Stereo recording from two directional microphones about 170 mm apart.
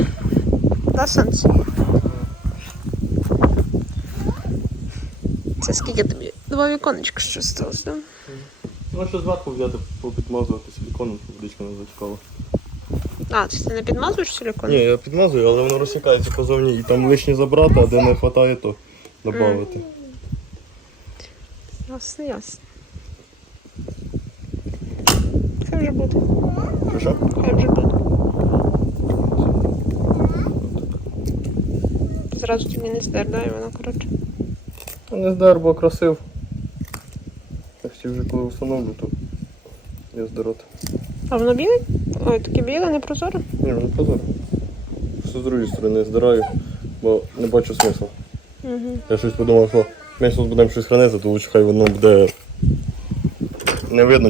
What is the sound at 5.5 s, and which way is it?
Speech, 20° right (ahead or behind).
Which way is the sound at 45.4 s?
25° right (ahead or behind).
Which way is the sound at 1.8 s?
Centre (ahead or behind).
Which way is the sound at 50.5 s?
30° right (ahead or behind).